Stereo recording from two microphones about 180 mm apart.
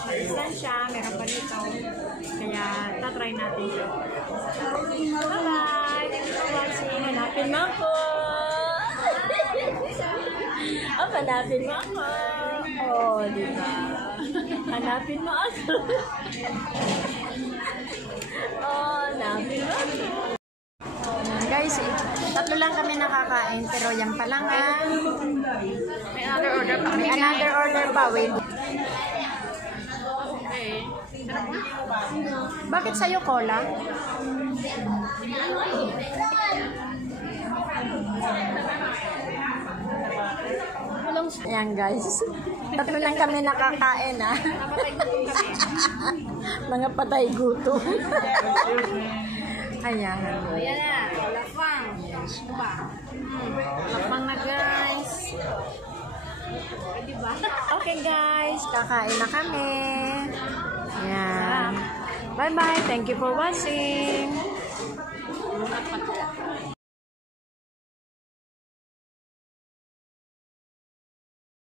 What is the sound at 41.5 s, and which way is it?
A woman's voice, 15° right (ahead or behind).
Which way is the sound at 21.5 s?
15° right (ahead or behind).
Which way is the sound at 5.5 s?
10° left (ahead or behind).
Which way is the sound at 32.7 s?
15° right (ahead or behind).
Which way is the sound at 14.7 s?
10° left (ahead or behind).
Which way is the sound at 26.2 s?
5° left (ahead or behind).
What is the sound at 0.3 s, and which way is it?
A woman's voice, 10° left (ahead or behind).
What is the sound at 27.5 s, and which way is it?
A woman's voice, 15° right (ahead or behind).